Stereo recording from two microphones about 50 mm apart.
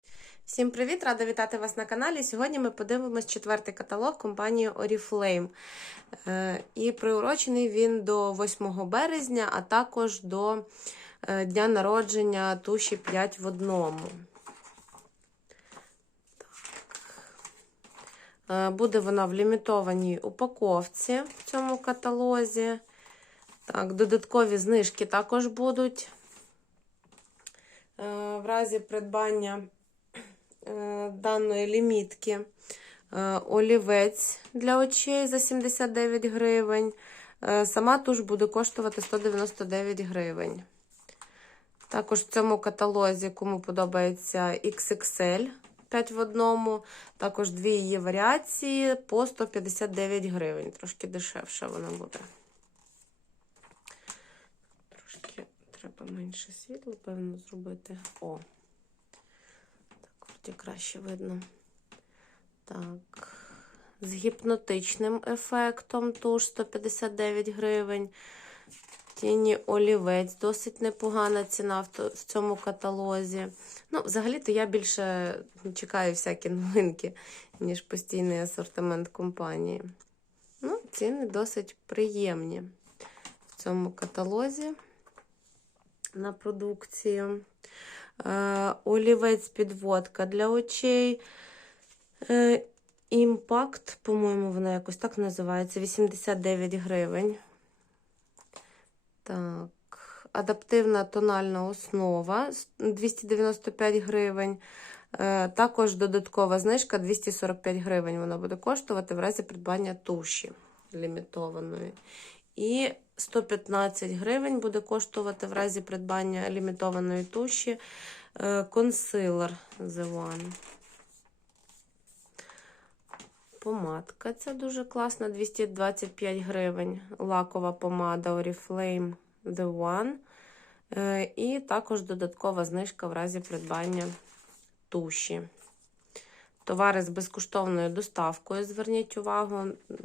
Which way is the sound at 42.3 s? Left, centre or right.
Centre.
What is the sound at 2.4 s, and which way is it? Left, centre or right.
Speech, centre.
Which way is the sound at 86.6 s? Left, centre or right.
Left.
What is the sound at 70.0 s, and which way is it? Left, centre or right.
Speech, centre.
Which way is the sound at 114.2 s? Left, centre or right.
Right.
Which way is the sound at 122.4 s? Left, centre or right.
Centre.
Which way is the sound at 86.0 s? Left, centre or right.
Left.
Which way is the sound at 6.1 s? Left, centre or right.
Right.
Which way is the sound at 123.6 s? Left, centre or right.
Left.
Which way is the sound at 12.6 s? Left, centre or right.
Centre.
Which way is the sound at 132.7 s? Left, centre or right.
Left.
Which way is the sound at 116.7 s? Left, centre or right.
Centre.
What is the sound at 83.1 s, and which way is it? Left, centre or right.
Shuffling cards, centre.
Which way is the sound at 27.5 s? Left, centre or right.
Left.